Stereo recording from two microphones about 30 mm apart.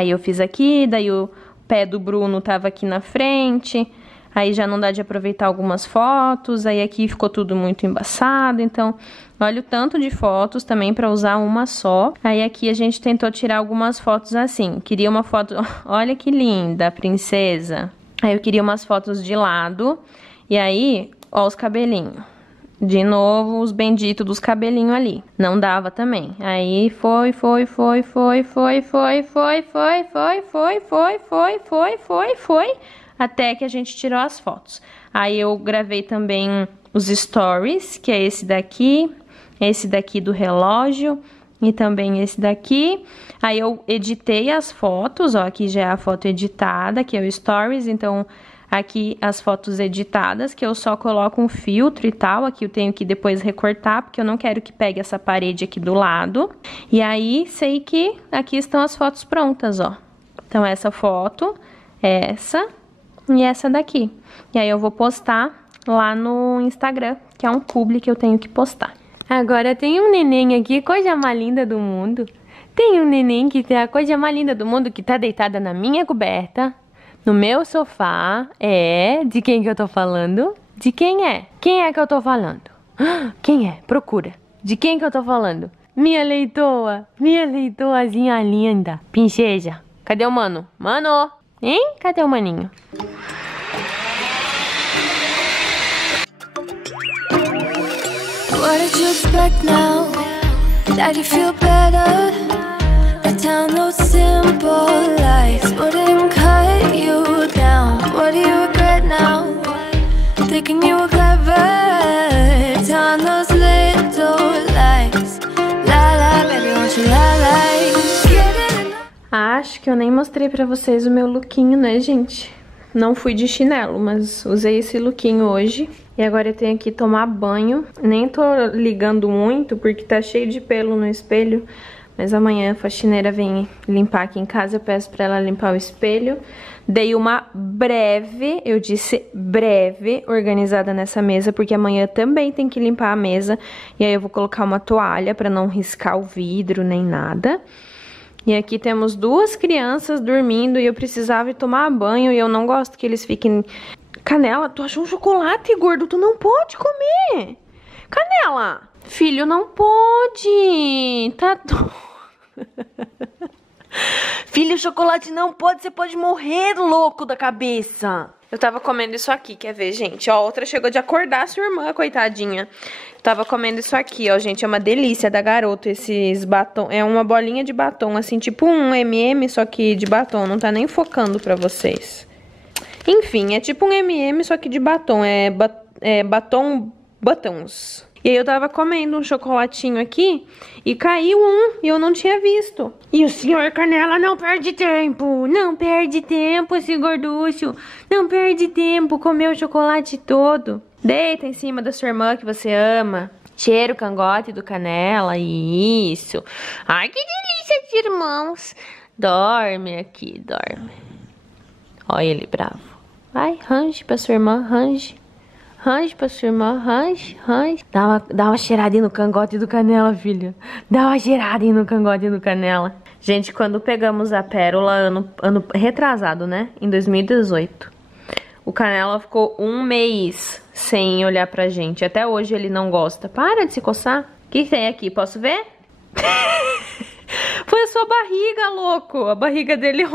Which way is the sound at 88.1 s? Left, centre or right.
Centre.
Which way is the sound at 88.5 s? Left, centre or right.
Centre.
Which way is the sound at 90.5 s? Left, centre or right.
Left.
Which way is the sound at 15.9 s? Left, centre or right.
Centre.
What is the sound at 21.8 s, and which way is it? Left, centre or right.
Speech, left.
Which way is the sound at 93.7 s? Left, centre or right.
Centre.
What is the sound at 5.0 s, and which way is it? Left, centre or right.
A woman's voice, centre.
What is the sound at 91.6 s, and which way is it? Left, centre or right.
A woman's voice, centre.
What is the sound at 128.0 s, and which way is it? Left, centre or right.
Speech, left.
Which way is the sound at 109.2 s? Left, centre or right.
Centre.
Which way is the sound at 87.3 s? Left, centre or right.
Left.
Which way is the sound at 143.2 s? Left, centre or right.
Left.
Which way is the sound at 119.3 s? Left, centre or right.
Centre.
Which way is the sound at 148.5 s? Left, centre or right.
Left.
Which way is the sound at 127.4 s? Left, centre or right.
Left.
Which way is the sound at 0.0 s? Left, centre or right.
Left.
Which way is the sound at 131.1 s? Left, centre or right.
Left.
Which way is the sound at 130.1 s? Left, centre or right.
Left.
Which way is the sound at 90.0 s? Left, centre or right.
Centre.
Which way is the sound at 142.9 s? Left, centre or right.
Centre.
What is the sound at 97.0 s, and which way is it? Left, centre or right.
Music, centre.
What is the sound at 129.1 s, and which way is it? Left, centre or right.
A woman's voice, centre.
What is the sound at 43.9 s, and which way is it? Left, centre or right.
A woman's voice, left.